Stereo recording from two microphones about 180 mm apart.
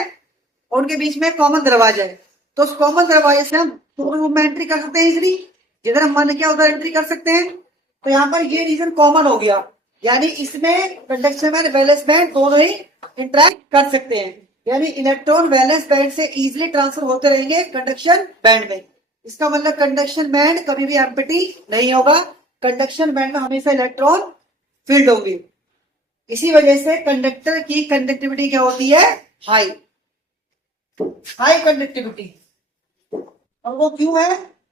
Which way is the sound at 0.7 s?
Centre (ahead or behind).